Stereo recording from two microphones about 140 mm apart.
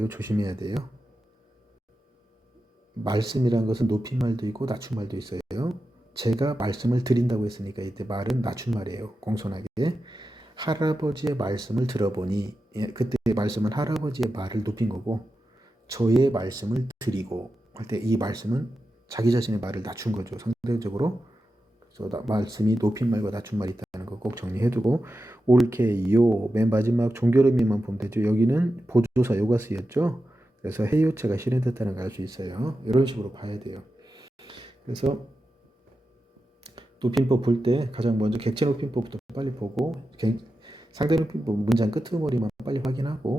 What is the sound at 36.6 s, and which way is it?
Computer keyboard, 35° right (ahead or behind).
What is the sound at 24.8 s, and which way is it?
Speech, 10° right (ahead or behind).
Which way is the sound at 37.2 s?
30° right (ahead or behind).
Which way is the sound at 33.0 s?
35° right (ahead or behind).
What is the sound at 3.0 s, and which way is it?
Speech, 30° right (ahead or behind).